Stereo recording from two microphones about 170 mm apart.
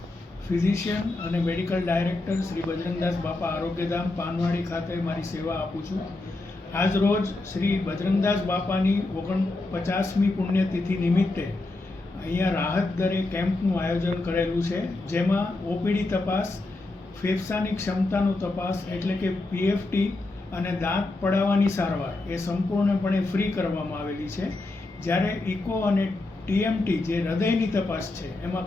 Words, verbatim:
Physician અને medical director Shri Bajrangdas બાપા આરોગ્યધામ પાનવાડી ખાતે મારી સેવા આપું છું. આજ રોજ શ્રી બજરંગદાસ બાપાની ઓગણપચાસમી પુણ્યતિથિ નિમિત્તે અહીંયા રાહત દરે કેમ્પનું આયોજન કરેલું છે, જેમાં ઓપીડી તપાસ, ફેફસાની ક્ષમતાનો તપાસ એટલે કે પીએફટી અને દાંત પડાવવાની સારવાર એ સંપૂર્ણપણે ફ્રી કરવામાં આવેલી છે. જ્યારે ઇકો અને ટીએમટી જે હૃદયની તપાસ છે એમાં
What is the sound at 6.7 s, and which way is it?
A man's voice, 15° left (ahead or behind).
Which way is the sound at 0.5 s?
15° left (ahead or behind).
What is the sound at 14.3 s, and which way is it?
Speech, 15° left (ahead or behind).